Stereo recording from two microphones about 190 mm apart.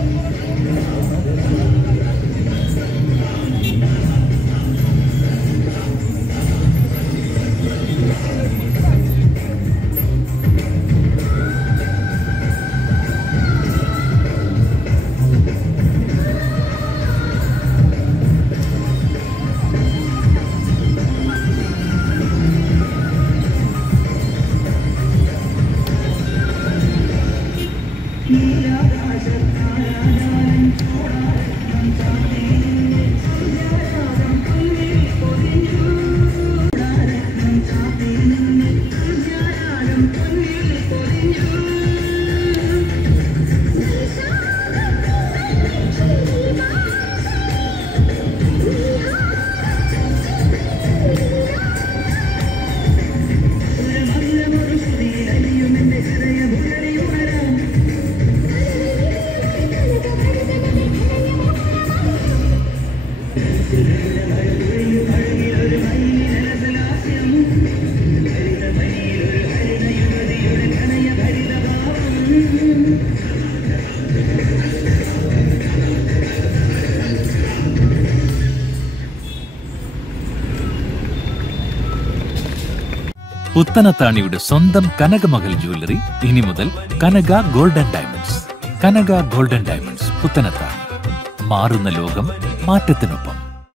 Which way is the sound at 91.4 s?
Centre (ahead or behind).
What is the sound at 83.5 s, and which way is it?
Speech, centre (ahead or behind).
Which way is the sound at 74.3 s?
55° left (ahead or behind).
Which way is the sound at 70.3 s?
50° left (ahead or behind).